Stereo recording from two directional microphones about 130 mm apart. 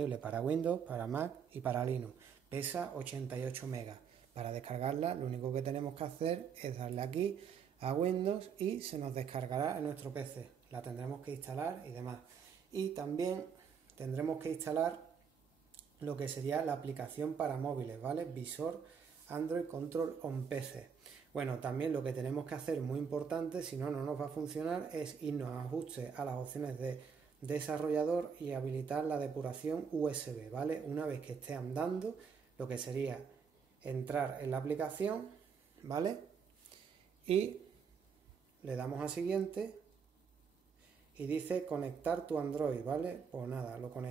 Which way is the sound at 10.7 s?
10° right (ahead or behind).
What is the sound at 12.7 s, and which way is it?
Speech, 30° right (ahead or behind).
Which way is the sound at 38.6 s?
10° right (ahead or behind).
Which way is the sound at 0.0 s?
10° right (ahead or behind).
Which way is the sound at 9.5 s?
35° right (ahead or behind).